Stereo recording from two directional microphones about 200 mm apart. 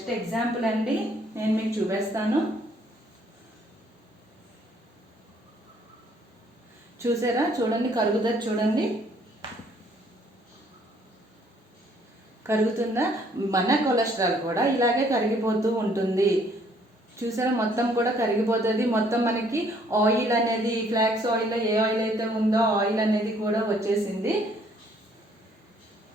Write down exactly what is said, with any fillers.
Example అండి నేను మీకు చూపిస్తాను. చూసారా, చూడండి కరుగుదల చూడండి, కరుగుతుందా? మన కొలెస్ట్రాల్ కూడా ఇలాగే కరిగిపోతూ ఉంటుంది. చూసారా, మొత్తం కూడా కరిగిపోతుంది. మొత్తం మనకి ఆయిల్ అనేది, ఫ్లాక్స్ ఆయిల్ ఏ ఆయిల్ అయితే ఉందో ఆయిల్ అనేది కూడా వచ్చేసింది.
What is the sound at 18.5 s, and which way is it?
A woman's voice, 15° right (ahead or behind).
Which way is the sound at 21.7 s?
15° right (ahead or behind).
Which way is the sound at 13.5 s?
15° right (ahead or behind).